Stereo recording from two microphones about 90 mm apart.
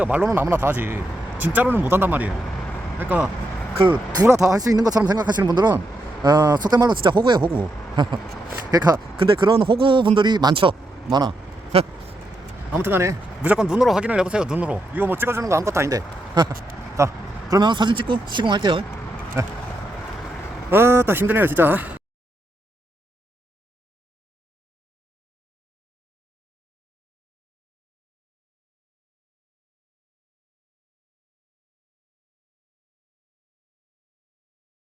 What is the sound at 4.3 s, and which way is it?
Speech, 35° right (ahead or behind).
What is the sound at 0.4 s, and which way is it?
Speech, 30° right (ahead or behind).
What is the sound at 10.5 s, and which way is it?
Speech, 70° right (ahead or behind).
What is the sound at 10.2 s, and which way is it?
Speech, 55° right (ahead or behind).